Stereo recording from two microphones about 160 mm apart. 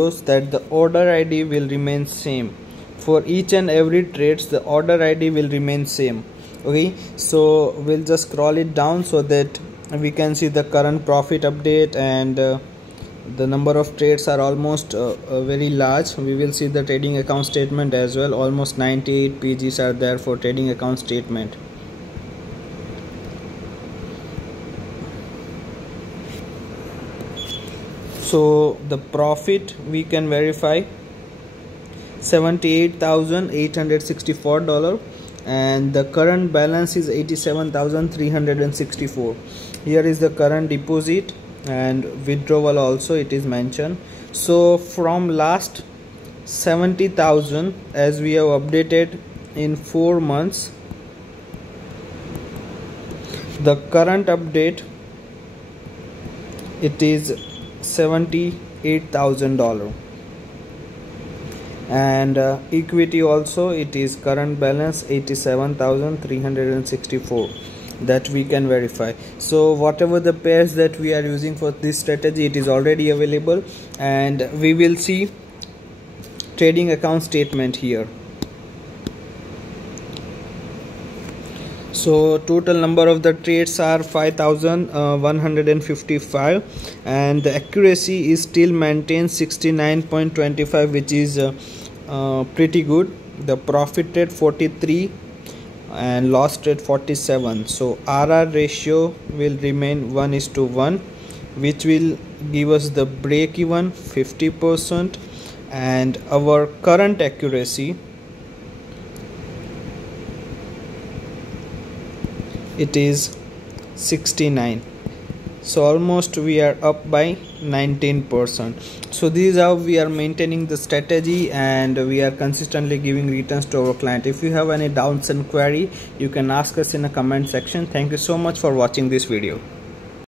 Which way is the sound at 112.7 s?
Centre (ahead or behind).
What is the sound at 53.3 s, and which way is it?
Speech, 10° left (ahead or behind).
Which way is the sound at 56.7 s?
10° left (ahead or behind).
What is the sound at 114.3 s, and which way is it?
Speech, centre (ahead or behind).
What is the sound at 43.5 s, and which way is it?
Speech, 10° left (ahead or behind).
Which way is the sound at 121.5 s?
10° left (ahead or behind).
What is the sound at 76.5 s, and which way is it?
Speech, 10° left (ahead or behind).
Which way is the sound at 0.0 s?
15° left (ahead or behind).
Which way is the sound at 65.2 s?
10° left (ahead or behind).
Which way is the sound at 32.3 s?
10° left (ahead or behind).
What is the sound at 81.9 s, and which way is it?
Speech, 5° left (ahead or behind).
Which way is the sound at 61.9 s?
10° left (ahead or behind).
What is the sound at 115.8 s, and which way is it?
Speech, 5° left (ahead or behind).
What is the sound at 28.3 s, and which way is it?
Speech, 10° left (ahead or behind).